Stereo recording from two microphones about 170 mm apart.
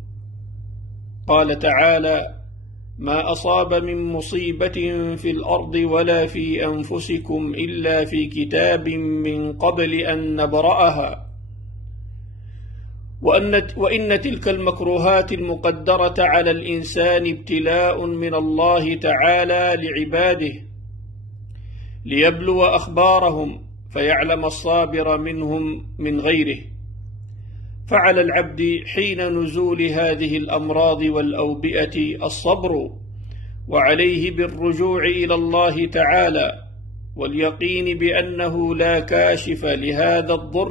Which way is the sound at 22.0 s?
45° left (ahead or behind).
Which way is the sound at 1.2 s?
45° left (ahead or behind).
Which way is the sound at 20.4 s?
45° left (ahead or behind).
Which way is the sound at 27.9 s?
45° left (ahead or behind).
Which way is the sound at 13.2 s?
45° left (ahead or behind).